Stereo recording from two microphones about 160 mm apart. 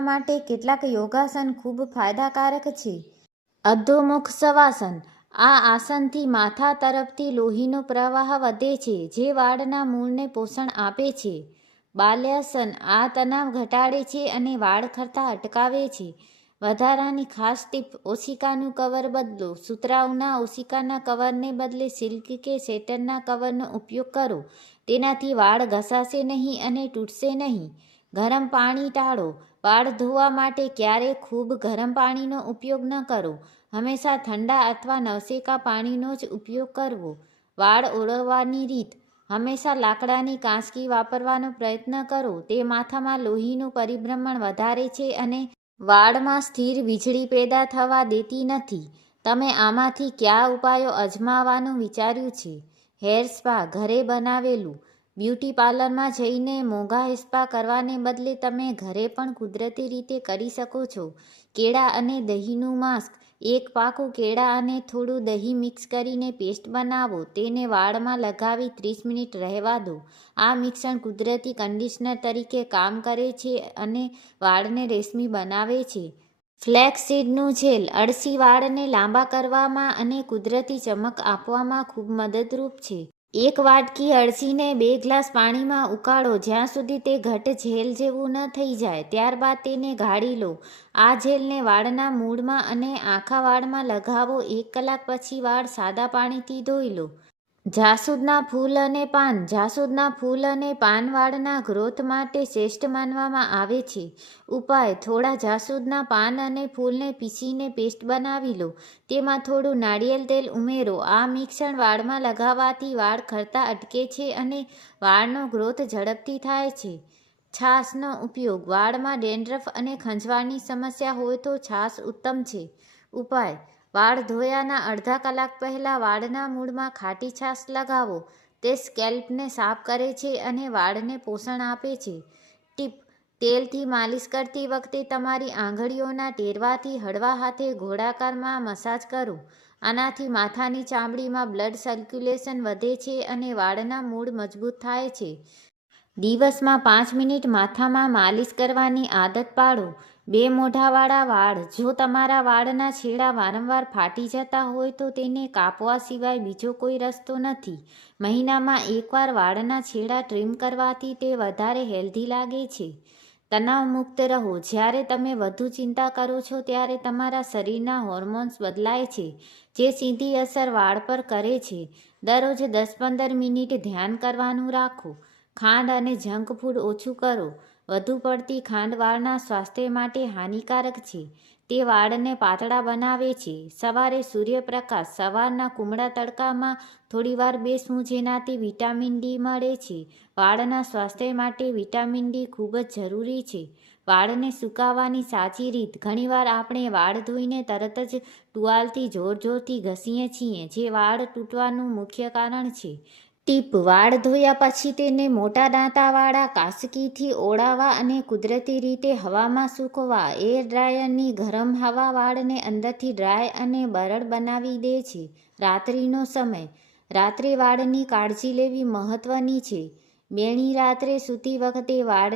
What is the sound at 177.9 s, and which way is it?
A woman's voice, 35° right (ahead or behind).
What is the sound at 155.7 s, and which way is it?
A woman's voice, 35° right (ahead or behind).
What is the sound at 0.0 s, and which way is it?
A woman's voice, 20° right (ahead or behind).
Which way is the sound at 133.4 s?
25° right (ahead or behind).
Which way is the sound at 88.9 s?
40° right (ahead or behind).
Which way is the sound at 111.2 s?
35° right (ahead or behind).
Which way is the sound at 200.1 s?
35° right (ahead or behind).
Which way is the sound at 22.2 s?
35° right (ahead or behind).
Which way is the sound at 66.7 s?
30° right (ahead or behind).